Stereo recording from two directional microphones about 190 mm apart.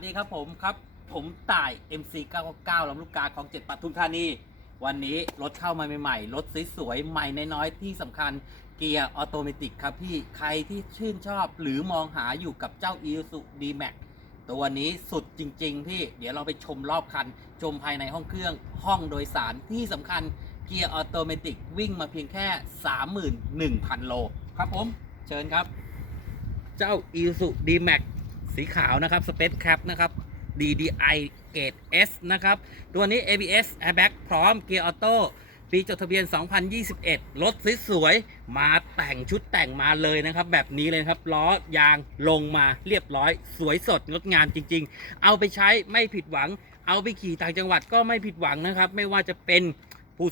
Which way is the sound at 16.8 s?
15° right (ahead or behind).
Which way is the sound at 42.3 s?
65° right (ahead or behind).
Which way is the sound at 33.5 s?
50° right (ahead or behind).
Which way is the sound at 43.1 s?
55° right (ahead or behind).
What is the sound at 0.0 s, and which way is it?
Speech, 15° right (ahead or behind).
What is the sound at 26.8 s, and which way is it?
Speech, 50° right (ahead or behind).